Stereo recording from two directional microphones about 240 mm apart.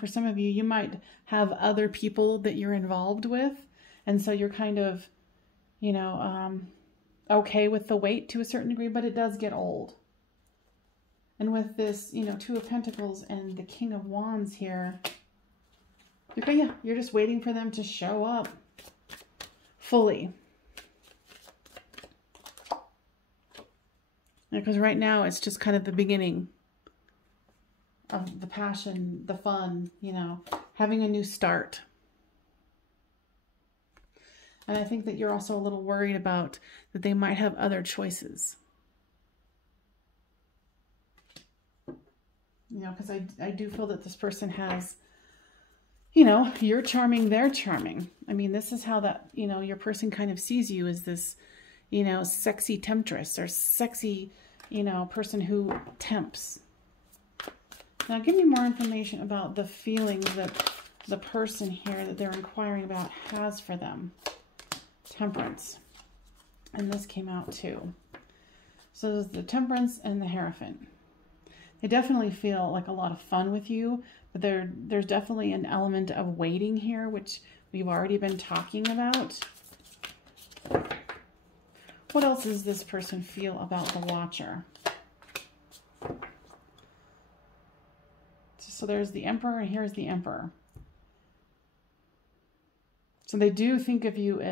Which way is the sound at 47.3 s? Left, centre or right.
Left.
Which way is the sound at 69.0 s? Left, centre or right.
Left.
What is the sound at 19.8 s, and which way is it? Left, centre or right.
Speech, left.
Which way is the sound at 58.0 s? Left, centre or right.
Left.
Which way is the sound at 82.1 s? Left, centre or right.
Left.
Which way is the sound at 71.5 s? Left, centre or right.
Left.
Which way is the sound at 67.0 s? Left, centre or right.
Left.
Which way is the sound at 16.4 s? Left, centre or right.
Left.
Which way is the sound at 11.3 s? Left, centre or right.
Left.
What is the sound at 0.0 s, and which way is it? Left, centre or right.
Speech, left.